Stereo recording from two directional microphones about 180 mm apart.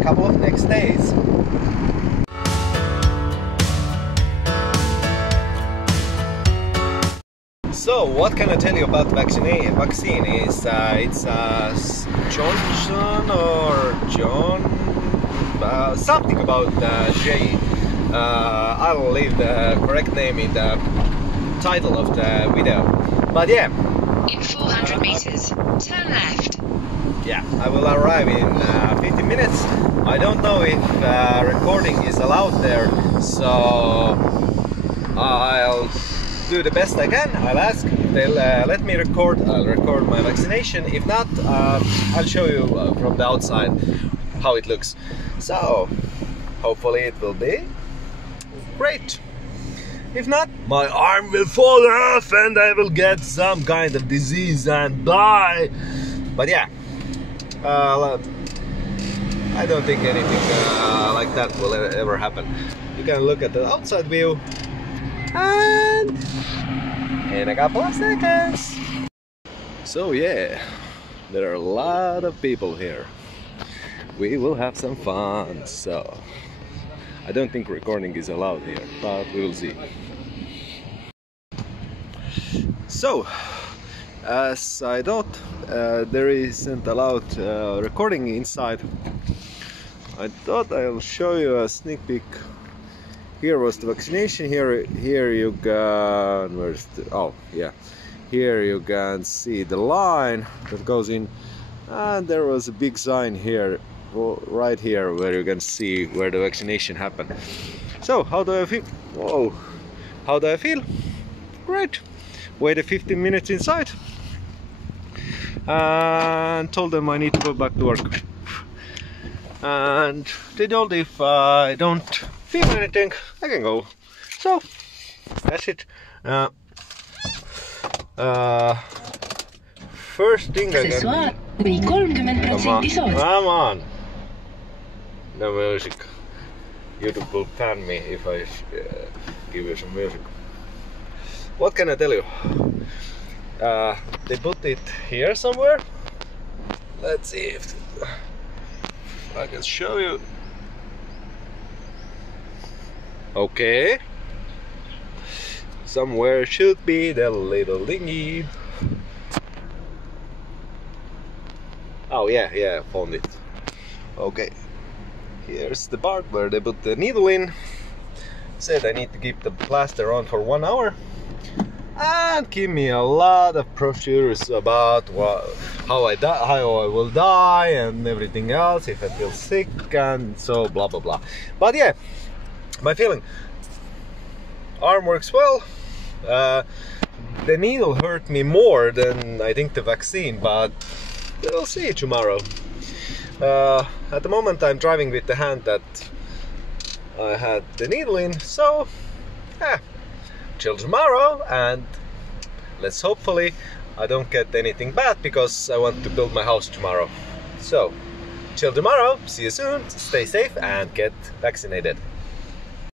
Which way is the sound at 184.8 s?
5° left (ahead or behind).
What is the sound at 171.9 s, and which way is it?
Speech, centre (ahead or behind).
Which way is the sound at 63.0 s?
45° left (ahead or behind).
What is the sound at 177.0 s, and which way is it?
Speech, centre (ahead or behind).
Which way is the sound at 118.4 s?
5° left (ahead or behind).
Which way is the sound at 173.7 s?
20° left (ahead or behind).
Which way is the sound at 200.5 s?
Centre (ahead or behind).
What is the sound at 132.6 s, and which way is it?
Speech, 5° left (ahead or behind).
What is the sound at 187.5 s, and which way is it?
Speech, 10° left (ahead or behind).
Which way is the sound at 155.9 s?
10° right (ahead or behind).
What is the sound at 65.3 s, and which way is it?
Speech, 5° right (ahead or behind).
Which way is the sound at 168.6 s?
Centre (ahead or behind).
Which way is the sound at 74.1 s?
Centre (ahead or behind).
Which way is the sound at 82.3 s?
Centre (ahead or behind).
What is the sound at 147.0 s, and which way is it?
Speech, 5° left (ahead or behind).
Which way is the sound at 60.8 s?
40° right (ahead or behind).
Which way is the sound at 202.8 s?
5° right (ahead or behind).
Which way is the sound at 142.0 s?
5° left (ahead or behind).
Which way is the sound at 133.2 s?
25° left (ahead or behind).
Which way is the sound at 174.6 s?
5° left (ahead or behind).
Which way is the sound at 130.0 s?
Centre (ahead or behind).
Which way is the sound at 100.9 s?
25° left (ahead or behind).